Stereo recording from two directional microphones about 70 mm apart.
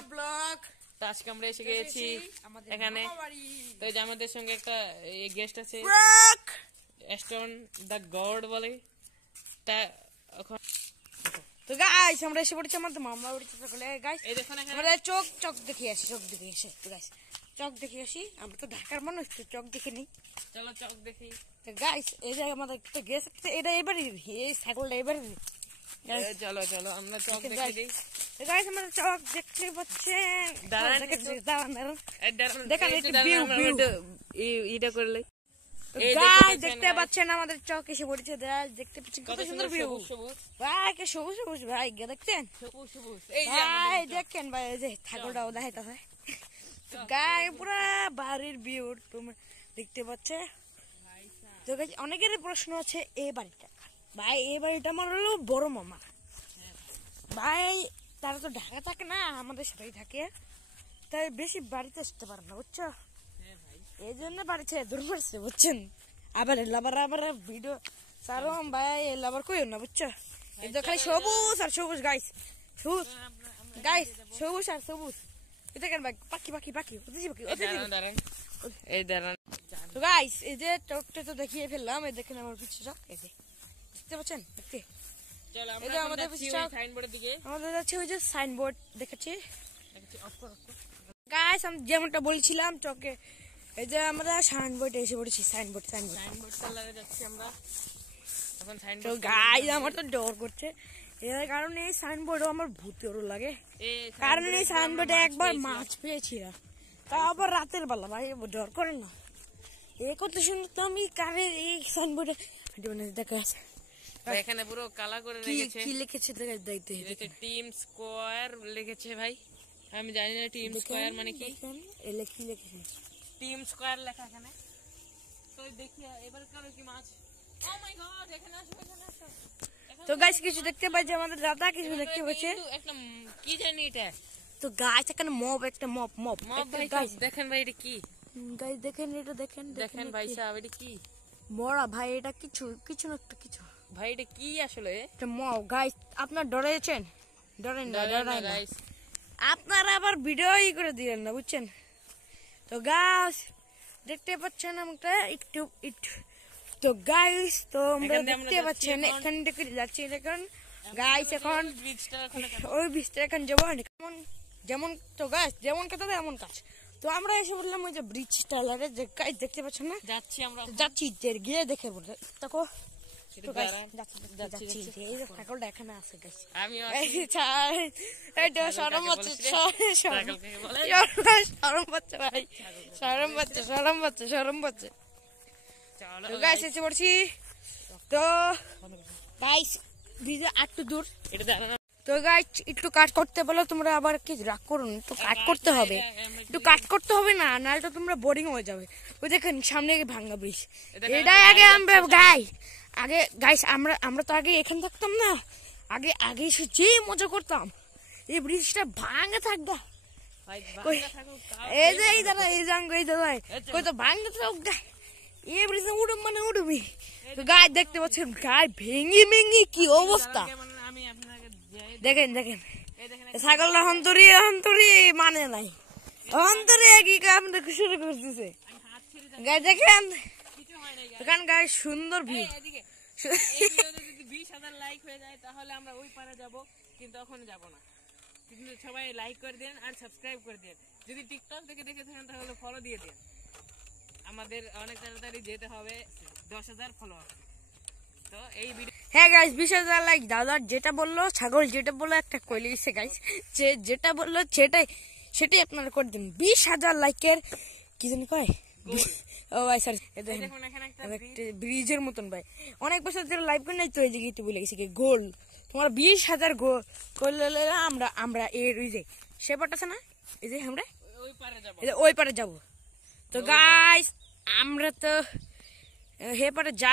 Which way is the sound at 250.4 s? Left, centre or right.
Left.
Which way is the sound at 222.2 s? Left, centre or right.
Left.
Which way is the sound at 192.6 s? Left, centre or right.
Left.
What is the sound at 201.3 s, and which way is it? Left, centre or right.
Speech, centre.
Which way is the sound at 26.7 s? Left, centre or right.
Right.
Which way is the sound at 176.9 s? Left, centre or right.
Centre.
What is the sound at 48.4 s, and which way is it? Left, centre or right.
Speech, centre.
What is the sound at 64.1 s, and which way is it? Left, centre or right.
Speech, left.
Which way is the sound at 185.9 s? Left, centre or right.
Left.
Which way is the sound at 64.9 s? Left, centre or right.
Left.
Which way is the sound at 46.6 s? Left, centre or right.
Centre.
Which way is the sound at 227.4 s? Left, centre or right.
Right.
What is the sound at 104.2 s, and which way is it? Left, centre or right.
Speech, left.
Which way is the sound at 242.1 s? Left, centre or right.
Left.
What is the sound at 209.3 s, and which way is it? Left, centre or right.
Speech, left.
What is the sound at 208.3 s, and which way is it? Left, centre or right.
Speech, left.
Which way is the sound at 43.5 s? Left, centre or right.
Right.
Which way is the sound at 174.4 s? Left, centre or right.
Left.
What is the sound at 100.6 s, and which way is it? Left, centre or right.
Speech, left.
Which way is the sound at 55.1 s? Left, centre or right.
Left.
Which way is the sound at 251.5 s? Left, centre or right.
Left.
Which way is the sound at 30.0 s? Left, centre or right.
Left.